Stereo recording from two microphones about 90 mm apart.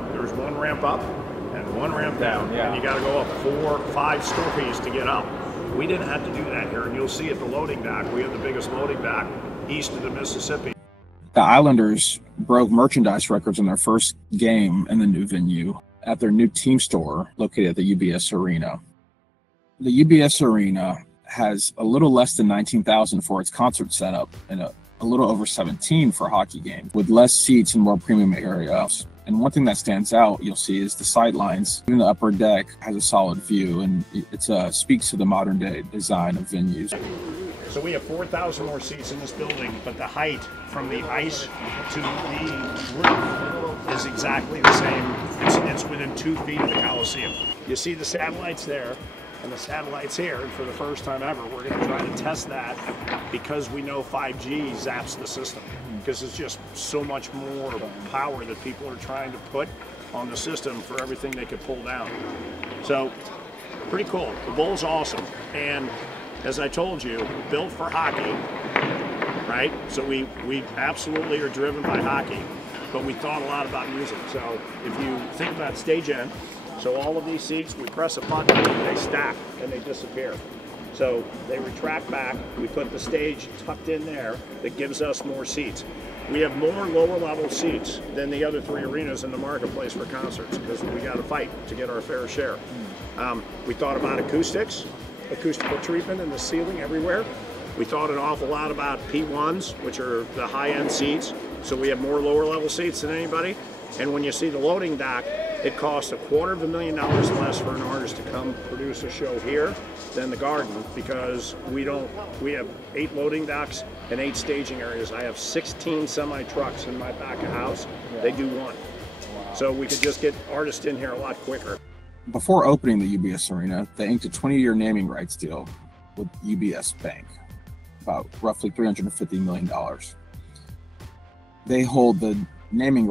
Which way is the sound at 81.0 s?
15° right (ahead or behind).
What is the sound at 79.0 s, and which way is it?
Speech, 15° right (ahead or behind).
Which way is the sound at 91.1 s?
Centre (ahead or behind).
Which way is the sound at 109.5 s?
Centre (ahead or behind).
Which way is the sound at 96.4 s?
Centre (ahead or behind).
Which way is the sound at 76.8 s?
35° right (ahead or behind).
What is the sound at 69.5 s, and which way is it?
Speech, centre (ahead or behind).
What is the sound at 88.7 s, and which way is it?
Speech, 5° right (ahead or behind).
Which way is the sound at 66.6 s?
Centre (ahead or behind).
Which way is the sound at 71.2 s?
15° left (ahead or behind).